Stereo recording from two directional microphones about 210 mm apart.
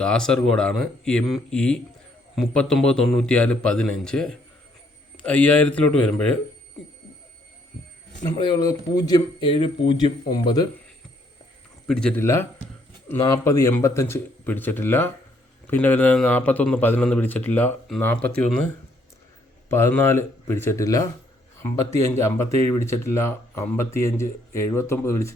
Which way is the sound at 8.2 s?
20° left (ahead or behind).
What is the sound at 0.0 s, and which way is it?
Speech, 5° left (ahead or behind).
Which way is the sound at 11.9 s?
5° left (ahead or behind).